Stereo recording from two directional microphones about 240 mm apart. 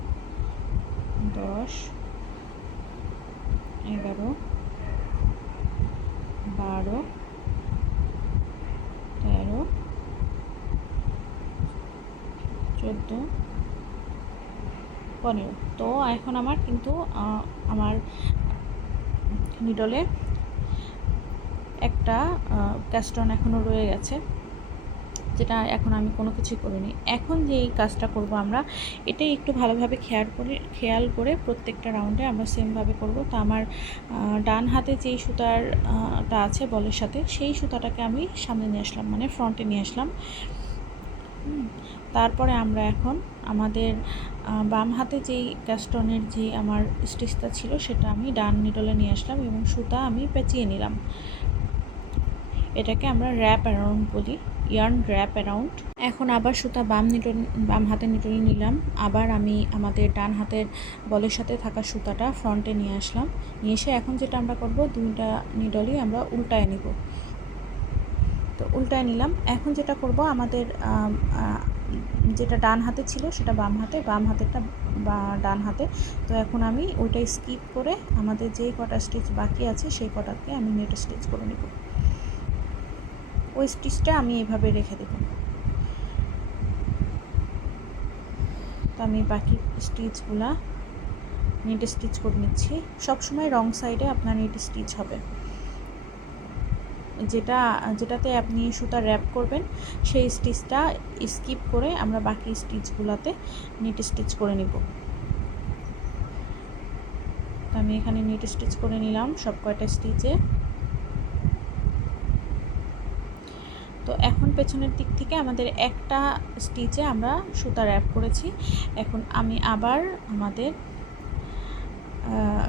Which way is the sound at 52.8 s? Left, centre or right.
Right.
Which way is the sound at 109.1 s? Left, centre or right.
Centre.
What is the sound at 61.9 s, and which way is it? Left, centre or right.
A woman's voice, centre.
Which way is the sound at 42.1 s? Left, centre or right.
Centre.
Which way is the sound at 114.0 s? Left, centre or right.
Centre.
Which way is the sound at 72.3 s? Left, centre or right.
Centre.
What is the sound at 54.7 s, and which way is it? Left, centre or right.
A woman's voice, right.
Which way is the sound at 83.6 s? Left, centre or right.
Centre.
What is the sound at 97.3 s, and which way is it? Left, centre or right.
A woman's voice, centre.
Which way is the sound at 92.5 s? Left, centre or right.
Centre.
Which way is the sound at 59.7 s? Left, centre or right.
Centre.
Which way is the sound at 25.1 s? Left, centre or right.
Centre.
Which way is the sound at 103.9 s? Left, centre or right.
Centre.